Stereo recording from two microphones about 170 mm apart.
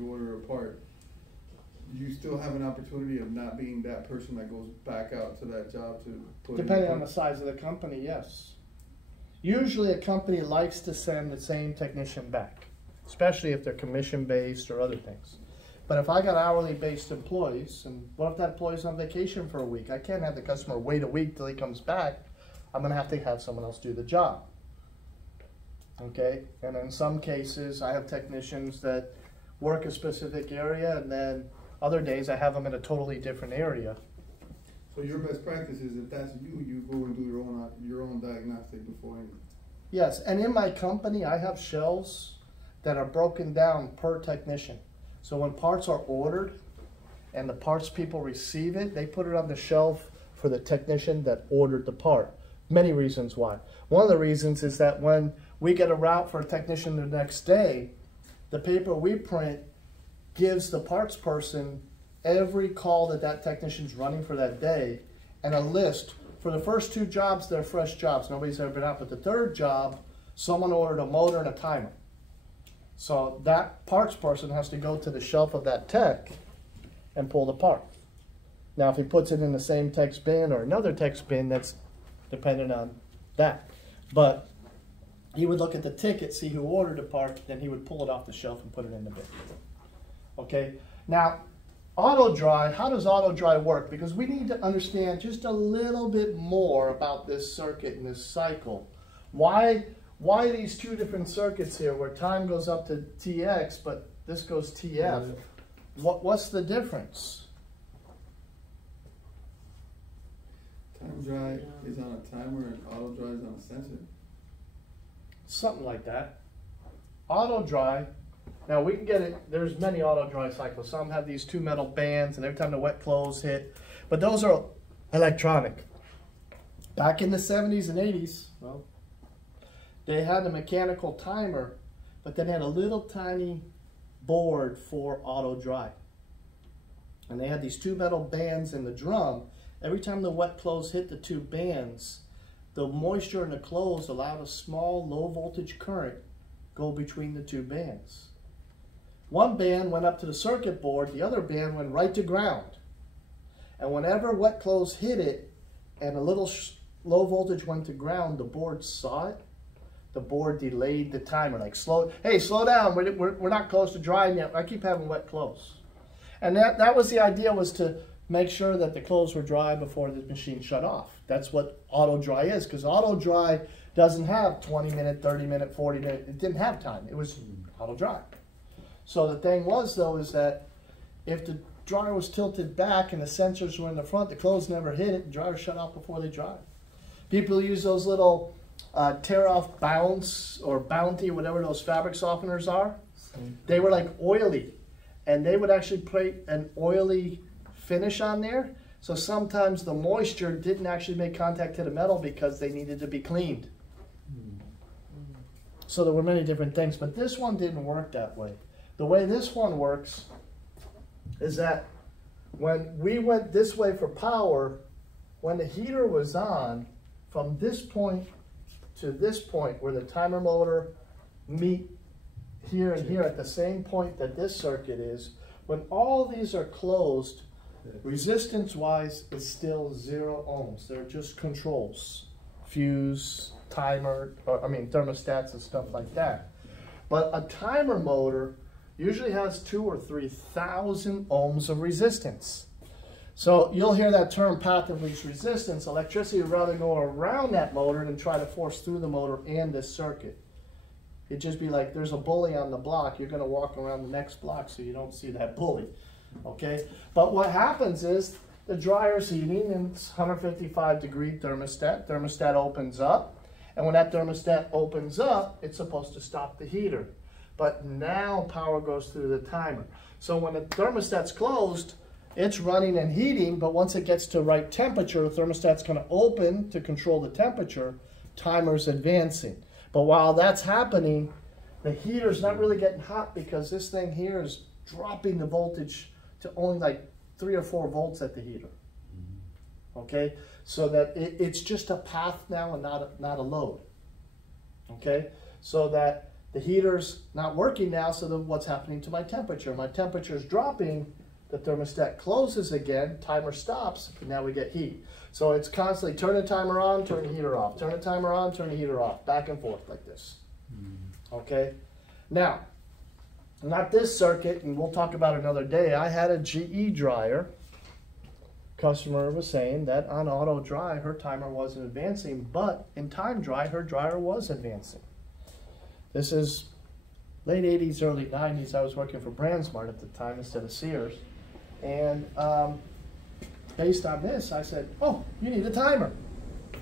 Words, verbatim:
you order a part, you still have an opportunity of not being that person that goes back out to that job to put Depending in the on the size of the company, yes. Usually a company likes to send the same technician back, especially if they're commission-based or other things. But if I got hourly-based employees, and what if that employee's on vacation for a week? I can't have the customer wait a week till he comes back. I'm going to have to have someone else do the job. Okay? And in some cases, I have technicians that work a specific area, and then other days I have them in a totally different area. So your best practice is if that's you, you go and do your own, your own diagnostic before anything? Yes, and in my company, I have shelves that are broken down per technician. So when parts are ordered and the parts people receive it, they put it on the shelf for the technician that ordered the part. Many reasons why. One of the reasons is that when we get a route for a technician the next day, the paper we print gives the parts person every call that that technician's running for that day and a list. For the first two jobs, they're fresh jobs. Nobody's ever been out. But the third job, someone ordered a motor and a timer. So that parts person has to go to the shelf of that tech and pull the part. Now, if he puts it in the same tech's bin or another tech's bin, that's dependent on that. But he would look at the ticket, see who ordered the part, then he would pull it off the shelf and put it in the bin. Okay? Now, auto dry, how does auto dry work? Because we need to understand just a little bit more about this circuit and this cycle. Why? Why these two different circuits here where time goes up to T X but this goes T F? What, what's the difference? Time dry is on a timer and auto dry is on a sensor. Something like that. Auto dry, now we can get it, there's many auto dry cycles. Some have these two metal bands and every time the wet clothes hit, but those are electronic. Back in the seventies and eighties, well, they had a mechanical timer, but then had a little tiny board for auto dry. And they had these two metal bands in the drum. Every time the wet clothes hit the two bands, the moisture in the clothes allowed a small low voltage current go between the two bands. One band went up to the circuit board, the other band went right to ground. And whenever wet clothes hit it and a little low voltage went to ground, the board saw it. The board delayed the timer, like slow, hey, slow down, we're, we're, we're not close to drying yet. I keep having wet clothes. And that, that was the idea, was to make sure that the clothes were dry before the machine shut off. That's what auto dry is, because auto dry doesn't have twenty minute, thirty minute, forty minute, it didn't have time. It was auto dry. So the thing was, though, is that if the dryer was tilted back and the sensors were in the front, the clothes never hit it, and dryers shut off before they dried. People use those little uh, tear-off Bounce or Bounty, whatever those fabric softeners are. They were like oily, and they would actually put an oily finish on there. So sometimes the moisture didn't actually make contact to the metal because they needed to be cleaned. Mm. So there were many different things, but this one didn't work that way. The way this one works is that when we went this way for power, when the heater was on, from this point to this point where the timer motor meet here and here at the same point that this circuit is, when all these are closed, resistance-wise, it's still zero ohms. They're just controls, fuse, timer, or, I mean thermostats and stuff like that. But a timer motor usually has two or three thousand ohms of resistance. So you'll hear that term path of least resistance. Electricity would rather go around that motor than try to force through the motor and this circuit. It'd just be like there's a bully on the block. You're going to walk around the next block so you don't see that bully. Okay? But what happens is the dryer's heating and it's one hundred fifty-five degree thermostat. Thermostat opens up. And when that thermostat opens up, it's supposed to stop the heater. But now power goes through the timer. So when the thermostat's closed, it's running and heating, but once it gets to right temperature, the thermostat's going to open to control the temperature, timer's advancing. But while that's happening, the heater's not really getting hot because this thing here is dropping the voltage to only like three or four volts at the heater. Okay? So that it, it's just a path now and not a, not a load. Okay? So that the heater's not working now, so then what's happening to my temperature? My temperature's dropping, the thermostat closes again, timer stops, and now we get heat. So it's constantly turn the timer on, turn the heater off, turn the timer on, turn the heater off, back and forth like this. Mm. Okay? Now, not this circuit, and we'll talk about it another day. I had a G E dryer. Customer was saying that on auto dry, her timer wasn't advancing, but in time dry, her dryer was advancing. This is late eighties, early nineties. I was working for BrandSmart at the time instead of Sears. And um, based on this, I said, oh, you need a timer.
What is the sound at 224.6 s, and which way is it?
Speech, 25° left (ahead or behind).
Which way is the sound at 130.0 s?
30° left (ahead or behind).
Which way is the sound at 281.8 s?
10° left (ahead or behind).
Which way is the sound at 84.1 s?
30° left (ahead or behind).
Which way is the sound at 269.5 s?
15° right (ahead or behind).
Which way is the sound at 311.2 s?
25° left (ahead or behind).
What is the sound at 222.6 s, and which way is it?
Speech, 15° left (ahead or behind).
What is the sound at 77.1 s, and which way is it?
Speech, 30° right (ahead or behind).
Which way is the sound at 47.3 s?
5° left (ahead or behind).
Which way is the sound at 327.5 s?
50° left (ahead or behind).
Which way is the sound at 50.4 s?
25° right (ahead or behind).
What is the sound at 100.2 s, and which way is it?
Speech, 5° left (ahead or behind).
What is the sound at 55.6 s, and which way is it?
Speech, centre (ahead or behind).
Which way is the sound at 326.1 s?
35° left (ahead or behind).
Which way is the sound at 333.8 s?
30° right (ahead or behind).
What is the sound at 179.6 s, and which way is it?
A man's voice, 30° left (ahead or behind).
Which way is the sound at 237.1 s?
5° right (ahead or behind).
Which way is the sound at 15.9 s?
20° left (ahead or behind).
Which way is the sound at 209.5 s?
15° left (ahead or behind).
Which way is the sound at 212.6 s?
15° left (ahead or behind).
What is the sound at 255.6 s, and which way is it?
Speech, 45° left (ahead or behind).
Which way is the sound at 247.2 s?
15° left (ahead or behind).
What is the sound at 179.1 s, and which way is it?
Speech, 25° left (ahead or behind).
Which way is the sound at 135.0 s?
25° left (ahead or behind).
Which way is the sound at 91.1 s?
35° left (ahead or behind).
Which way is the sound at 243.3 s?
25° left (ahead or behind).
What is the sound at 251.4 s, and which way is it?
Speech, 30° left (ahead or behind).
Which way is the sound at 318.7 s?
30° right (ahead or behind).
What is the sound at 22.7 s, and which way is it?
Speech, 10° right (ahead or behind).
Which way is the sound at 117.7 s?
20° left (ahead or behind).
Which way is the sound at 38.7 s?
55° right (ahead or behind).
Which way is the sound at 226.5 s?
25° left (ahead or behind).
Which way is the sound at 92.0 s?
20° left (ahead or behind).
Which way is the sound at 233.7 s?
15° left (ahead or behind).